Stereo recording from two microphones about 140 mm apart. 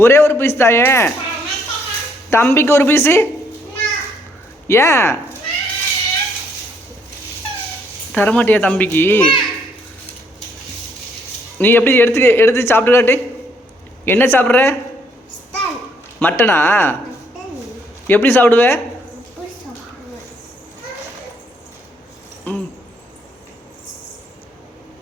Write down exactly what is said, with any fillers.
ஒரே ஒரு பீஸ் தாயே. தம்பிக்கு ஒரு பீஸு ஏன் தரமாட்டியா தம்பிக்கு? நீ எப்படி எடுத்து எடுத்து சாப்பிட்டு காட்டு. என்ன சாப்பிட்ற? மட்டனா? எப்படி சாப்பிடுவ? ம்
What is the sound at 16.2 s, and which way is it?
Speech, 15° left (ahead or behind).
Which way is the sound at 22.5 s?
10° left (ahead or behind).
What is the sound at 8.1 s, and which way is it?
Speech, 10° left (ahead or behind).